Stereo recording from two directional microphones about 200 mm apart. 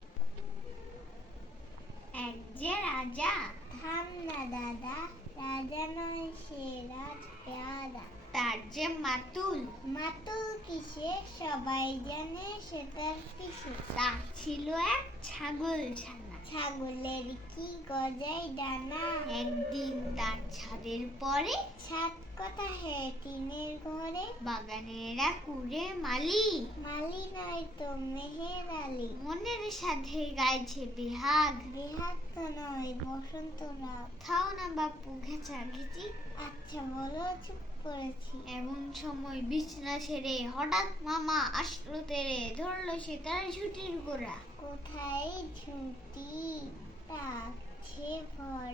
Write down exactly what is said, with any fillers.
এক যে রাজা, থাম না দাদা, রাজা নয় সে রাজ পেয়াদা। তার যে মাতুল, মাতুল কিসে সবাই জানে সে তার কিসে। তার ছিল এক ছাগল ছানা, ছাগলের কি গজায় ডানা। একদিন তার ছাদের পরে, ছাদ কথা হে টিনের ঘরে, বাগানেরা কুড়ে মালি, মালি নয় তো মেহের আলী। মনের সাধে গাইছে বিহাগ, বিহাগ তো নয় বসন্ত রাগ। খাও না বাপু ঘেঁচা ঘেঁচি, আচ্ছা বলো চুপ করেছি। এমন সময় বিছনা ছেড়ে হঠাৎ মামা আসলো তেরে, ধরলো সে তার ঝুঁটির গোড়া। কোথায় ঝুঁটি, তাছে ভর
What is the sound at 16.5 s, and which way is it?
A child's voice, 25° left (ahead or behind).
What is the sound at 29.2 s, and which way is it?
A child's voice, centre (ahead or behind).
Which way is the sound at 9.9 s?
20° left (ahead or behind).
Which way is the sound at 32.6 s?
20° left (ahead or behind).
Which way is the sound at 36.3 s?
20° left (ahead or behind).